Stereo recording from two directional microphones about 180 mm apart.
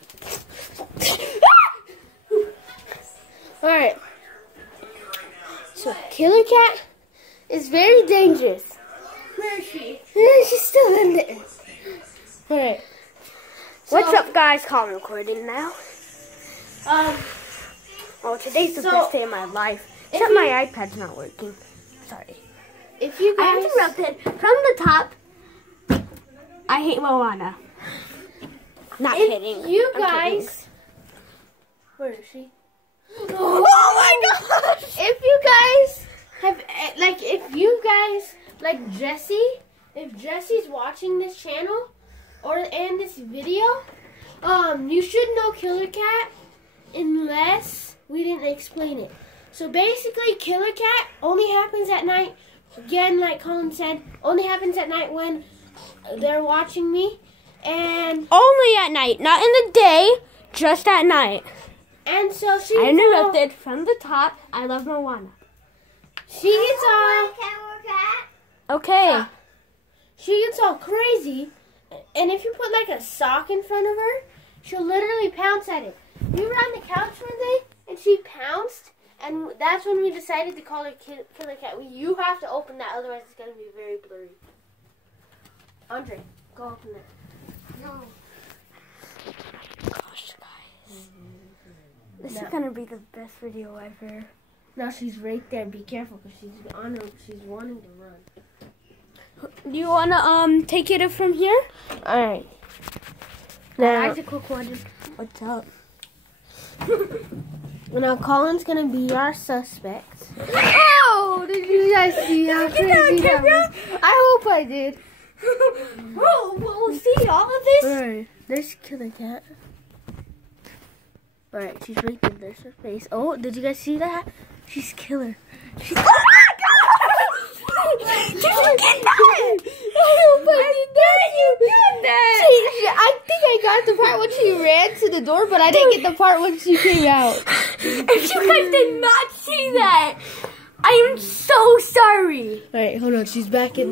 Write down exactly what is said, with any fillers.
Alright. So, Killer Cat is very dangerous. Where is she? She's still in there. Alright. So, what's up, guys? Call recording now. Um. Oh, today's the so, best day of my life. Except my iPad's not working. Sorry. If you guys... I interrupted from the top. I hate Moana. Not if kidding. You guys... Kidding. Where is she? Oh, oh my gosh! If you guys have, like, if you guys, like Jesse, if Jesse's watching this channel, or, and this video, um, you should know Killer Cat, unless we didn't explain it. So basically, Killer Cat only happens at night. Again, like Colin said, only happens at night when they're watching me. And only at night, not in the day, just at night. And so she I interrupted from the top. I love Moana. She gets all okay. Stop. She gets all crazy, and if you put like a sock in front of her, she'll literally pounce at it. We were on the couch one day, and she pounced, and that's when we decided to call her Killer Cat. We, you have to open that, otherwise it's gonna be very blurry. Andre, go open that. No. Gosh, guys. Mm-hmm. This no. is gonna be the best video ever. No, she's right there. Be careful, because she's on her. She's wanting to run. Do you wanna um take it from here? All right. Now, Isaac recorded. What's up? Now Colin's gonna be our suspect. Oh! Did you guys see how crazy that was? I hope I did. Oh, we'll see all of this. All right. There's Killer Cat. Alright, she's right there. There's her face. Oh, did you guys see that? She's killer. She's oh my god! Did you get that? I hope I did that. You did that. She, she, I think I got the part when she ran to the door, but I didn't get the part when she came out. If you guys did not see that, I am so sorry. Alright, hold on. She's back in.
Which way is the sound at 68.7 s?
15° left (ahead or behind).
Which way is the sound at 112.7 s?
55° left (ahead or behind).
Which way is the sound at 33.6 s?
35° left (ahead or behind).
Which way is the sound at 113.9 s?
20° left (ahead or behind).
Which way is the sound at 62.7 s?
15° left (ahead or behind).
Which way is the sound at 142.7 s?
35° left (ahead or behind).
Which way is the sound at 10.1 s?
40° left (ahead or behind).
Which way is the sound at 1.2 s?
35° left (ahead or behind).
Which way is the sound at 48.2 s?
30° left (ahead or behind).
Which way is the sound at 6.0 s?
45° left (ahead or behind).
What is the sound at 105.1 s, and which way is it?
A child's voice, 20° left (ahead or behind).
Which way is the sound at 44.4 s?
35° left (ahead or behind).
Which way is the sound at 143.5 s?
30° left (ahead or behind).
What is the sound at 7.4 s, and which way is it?
A child's voice, 55° left (ahead or behind).